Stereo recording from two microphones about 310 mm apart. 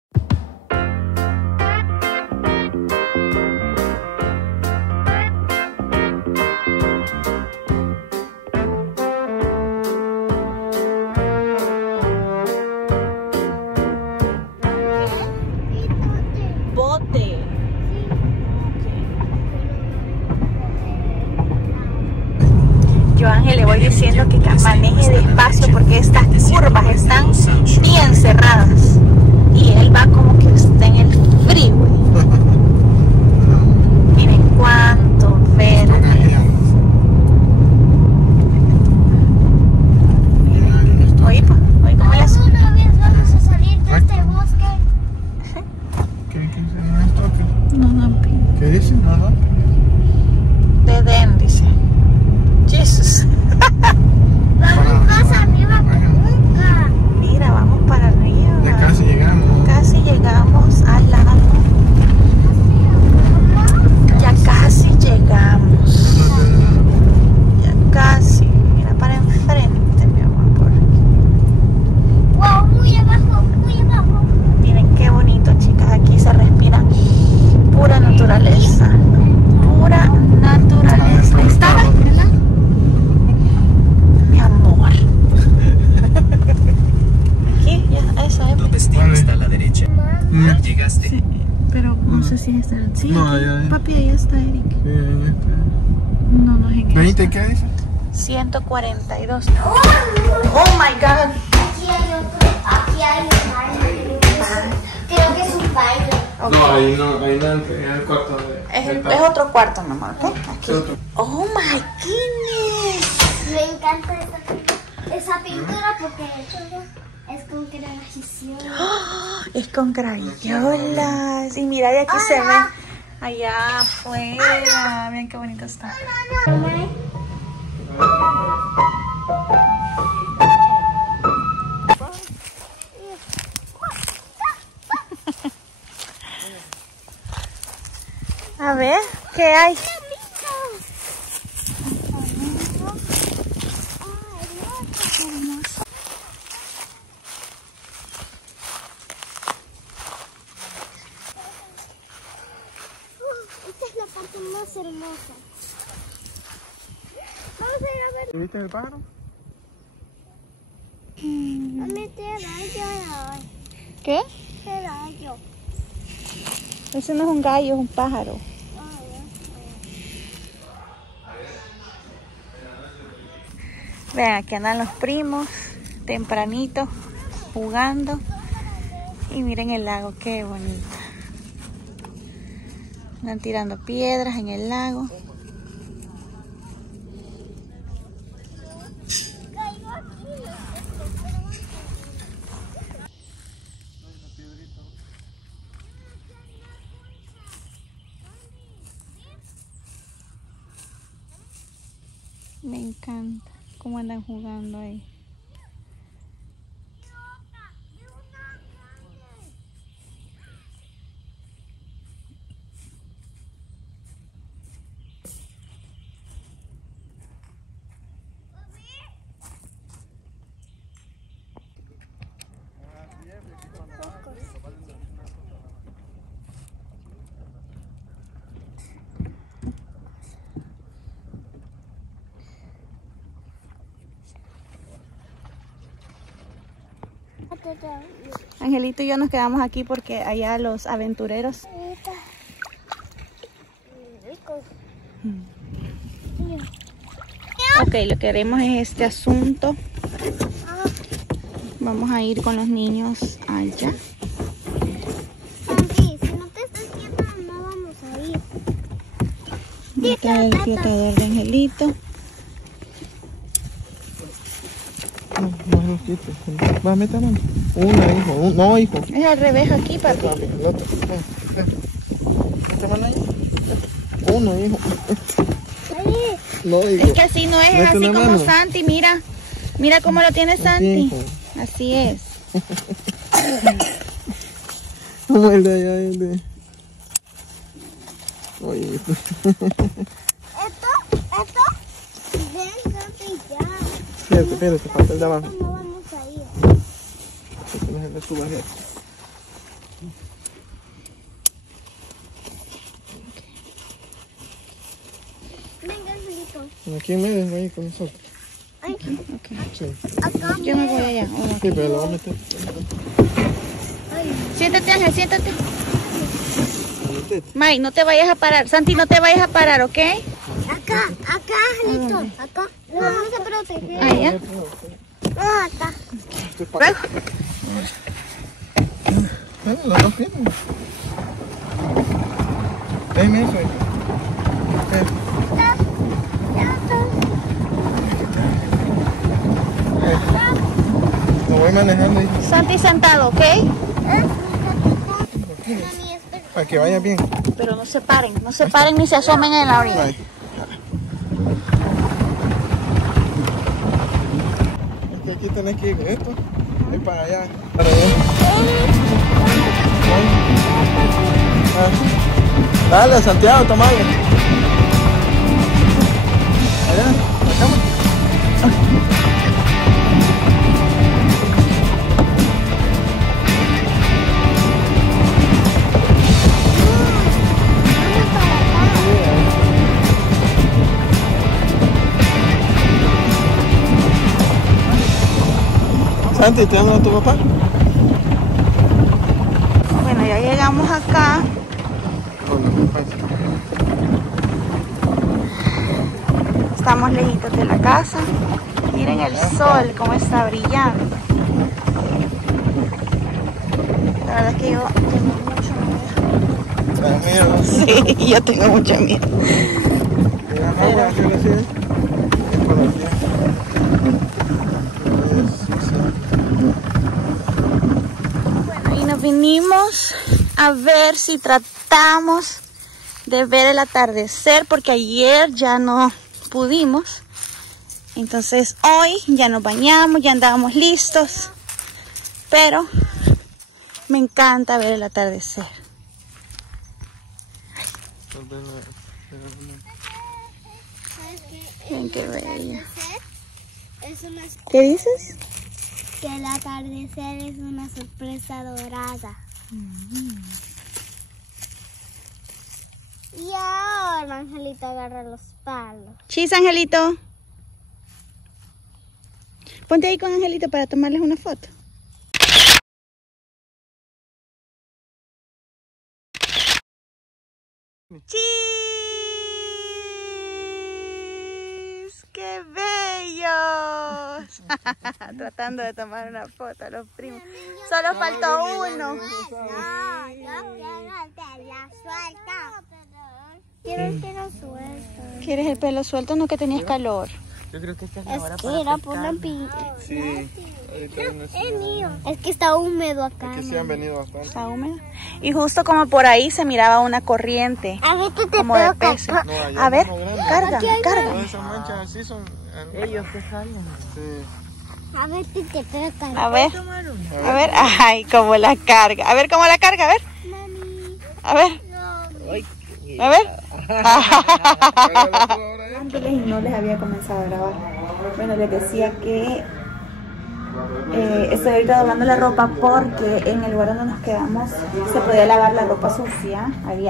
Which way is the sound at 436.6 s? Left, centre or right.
Centre.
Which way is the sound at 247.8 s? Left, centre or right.
Centre.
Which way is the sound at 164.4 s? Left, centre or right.
Right.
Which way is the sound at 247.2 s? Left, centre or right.
Centre.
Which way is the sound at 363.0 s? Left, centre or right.
Centre.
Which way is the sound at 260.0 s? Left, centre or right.
Centre.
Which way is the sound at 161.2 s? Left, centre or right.
Centre.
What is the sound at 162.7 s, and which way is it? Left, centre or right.
A child's voice, centre.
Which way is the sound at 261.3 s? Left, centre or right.
Right.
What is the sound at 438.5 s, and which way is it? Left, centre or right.
A child's voice, centre.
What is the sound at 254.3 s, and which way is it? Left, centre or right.
Vehicle, centre.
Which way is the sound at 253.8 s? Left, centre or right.
Right.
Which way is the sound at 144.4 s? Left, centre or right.
Centre.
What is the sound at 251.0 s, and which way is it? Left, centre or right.
Rowboat, centre.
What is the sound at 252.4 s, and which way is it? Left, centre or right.
A woman's voice, right.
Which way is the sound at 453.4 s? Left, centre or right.
Centre.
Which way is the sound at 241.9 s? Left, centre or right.
Centre.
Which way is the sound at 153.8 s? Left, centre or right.
Centre.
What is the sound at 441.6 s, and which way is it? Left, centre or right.
A child's voice, centre.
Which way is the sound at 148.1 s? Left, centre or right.
Centre.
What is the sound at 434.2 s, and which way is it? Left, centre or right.
A woman's voice, centre.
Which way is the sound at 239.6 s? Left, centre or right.
Centre.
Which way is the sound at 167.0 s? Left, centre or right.
Centre.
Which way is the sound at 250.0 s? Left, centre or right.
Centre.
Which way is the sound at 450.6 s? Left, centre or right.
Centre.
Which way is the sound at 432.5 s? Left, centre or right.
Centre.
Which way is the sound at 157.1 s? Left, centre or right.
Left.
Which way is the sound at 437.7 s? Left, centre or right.
Centre.